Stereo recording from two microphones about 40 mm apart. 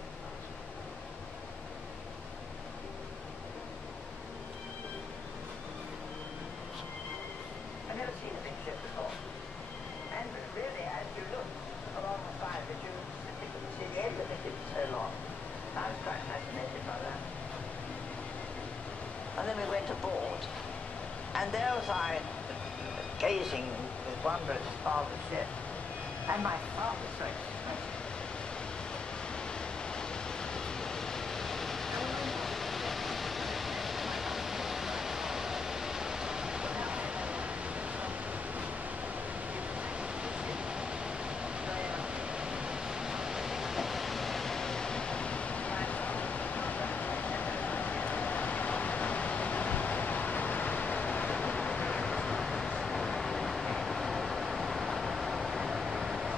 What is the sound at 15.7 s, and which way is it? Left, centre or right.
Vehicle, left.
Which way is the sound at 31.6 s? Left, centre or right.
Centre.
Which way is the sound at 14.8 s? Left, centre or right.
Left.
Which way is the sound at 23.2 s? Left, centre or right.
Centre.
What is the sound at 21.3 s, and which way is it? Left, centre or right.
Speech, centre.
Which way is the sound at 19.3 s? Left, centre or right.
Centre.